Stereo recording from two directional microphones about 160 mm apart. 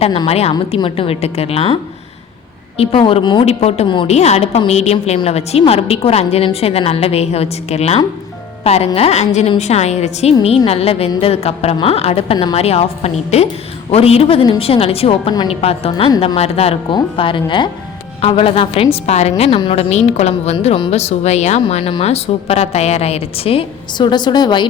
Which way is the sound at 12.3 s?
35° left (ahead or behind).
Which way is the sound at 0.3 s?
40° left (ahead or behind).